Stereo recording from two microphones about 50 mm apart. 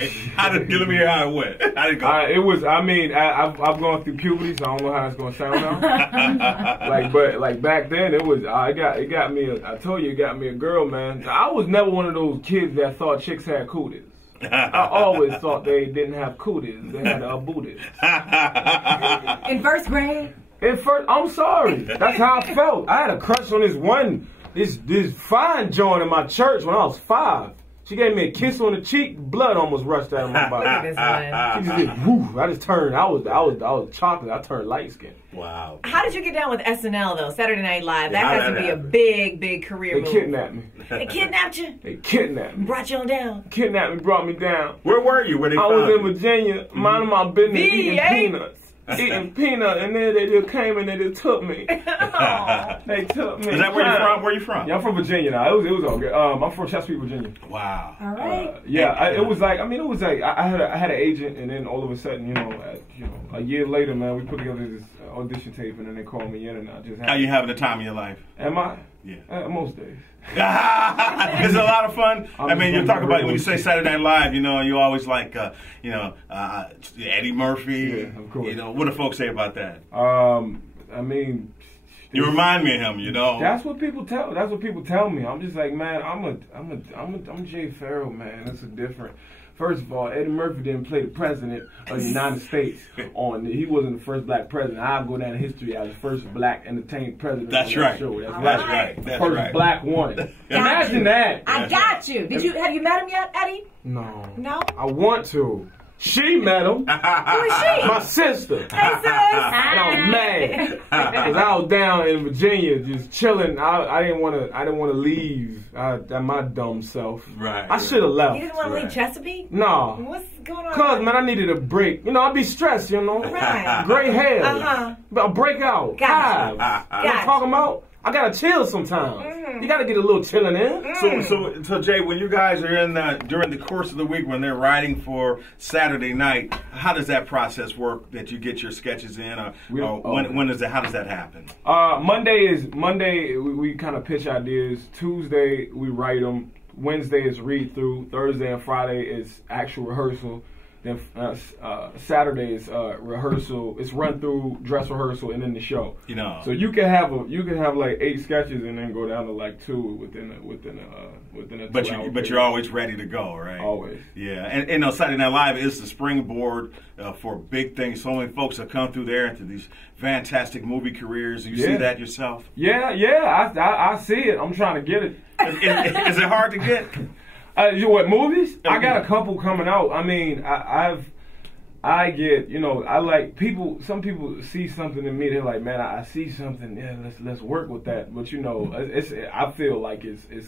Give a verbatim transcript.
How did let me hear how it went? How did it go? Uh, it was. I mean, I, I've I've gone through puberty, so I don't know how it's gonna sound now. like, but like back then, it was. I got it got me. A, I told you, it got me a girl, man. I was never one of those kids that thought chicks had cooties. I always thought they didn't have cooties. They had a booties. In first grade. In first, I'm sorry. That's how I felt. I had a crush on this one, this this fine joint in my church when I was five. She gave me a kiss on the cheek, blood almost rushed out of my body. She just did, woo, I just turned, I was, I was, I was chocolate. I turned light skin. Wow. How did you get down with S N L though? Saturday Night Live. That yeah, has to be a big, big career move. They kidnapped me. They kidnapped you? They kidnapped me. Brought you on down. Kidnapped me, brought me down. Where were you when they I found was in Virginia, mm-hmm. minding my business, V eating peanuts. Eating peanut, and then they just came and they just took me. Oh. They took me. Is that where you from? Where you from? Yeah, I'm from Virginia now. It was, it was all good. Um, I'm from Chesapeake, Virginia. Wow. All right. Uh, yeah, I, it was like, I mean, it was like, I, I had a, I had an agent, and then all of a sudden, you know, at, you know, a year later, man, we put together this audition tape, and then they called me in, and I just had. How you having the time of your life? Am I? Yeah. Uh, most days. It's a lot of fun. I'm I mean, you talk about when you say Saturday Night Live, you know, you always like, uh, you know, uh, Eddie Murphy. Yeah, of course. You know, what do folks say about that? Um, I mean, you remind me of him. You know, that's what people tell. That's what people tell me. I'm just like, man, I'm a, I'm a, I'm a, I'm Jay Pharoah, man. That's a different. First of all, Eddie Murphy didn't play the president of the United States. On he wasn't the first black president. I'll go down in history as the first black entertained president. That's on that right. Show. That's, That's right. right. That's first right. black one. Imagine that. I got you. Did you have you met him yet, Eddie? No. No. I want to. She met him. Who is she? My sister. Hey, sis. And I was mad because I was down in Virginia just chilling. I, I didn't want to. I didn't want to leave. I, my dumb self. Right. I should have left. You didn't want to right. leave Chesapeake? No. What's going on? Cause man, I needed a break. You know, I'd be stressed. You know. Right. Gray hair. Uh huh. A breakout. Got you. Got you. You know what I'm talking about? I gotta chill sometimes. Mm-hmm. You gotta get a little chilling in. Mm. So, so, so Jay, when you guys are in the, during the course of the week when they're writing for Saturday night, how does that process work? That you get your sketches in, or, or oh. when, when does it? How does that happen? Uh, Monday is Monday. We, we kind of pitch ideas. Tuesday we write them. Wednesday is read through. Thursday and Friday is actual rehearsal. Then uh, uh, Saturday is uh, rehearsal. It's run through, dress rehearsal, and then the show. You know. So you can have a you can have like eight sketches and then go down to like two within a, within a, uh, within a. But you but period. You're always ready to go, right? Always. Yeah, and and you know, Saturday Night Live is the springboard uh, for big things. So many folks have come through there into these fantastic movie careers. You yeah. see that yourself? Yeah, yeah, I, I I see it. I'm trying to get it. is, is, is it hard to get? Uh, you know what, movies? I got a couple coming out. I mean, I, I've, I get, you know, I like people. Some people see something in me. They're like, man, I, I see something. Yeah, let's let's work with that. But you know, it's. I feel like it's it's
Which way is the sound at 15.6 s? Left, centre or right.
Right.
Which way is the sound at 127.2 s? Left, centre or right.
Right.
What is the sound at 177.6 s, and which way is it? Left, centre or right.
A man's voice, right.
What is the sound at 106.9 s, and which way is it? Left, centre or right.
Speech, left.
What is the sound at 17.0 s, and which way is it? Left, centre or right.
A man's voice, right.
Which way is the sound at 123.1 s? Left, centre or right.
Left.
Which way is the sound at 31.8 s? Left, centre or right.
Right.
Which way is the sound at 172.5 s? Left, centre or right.
Right.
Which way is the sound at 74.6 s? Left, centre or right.
Centre.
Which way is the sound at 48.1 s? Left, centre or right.
Right.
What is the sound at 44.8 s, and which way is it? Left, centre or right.
A man's voice, left.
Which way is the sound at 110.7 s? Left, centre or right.
Left.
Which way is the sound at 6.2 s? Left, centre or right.
Left.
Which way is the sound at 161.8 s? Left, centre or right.
Right.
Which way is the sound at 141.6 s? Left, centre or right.
Right.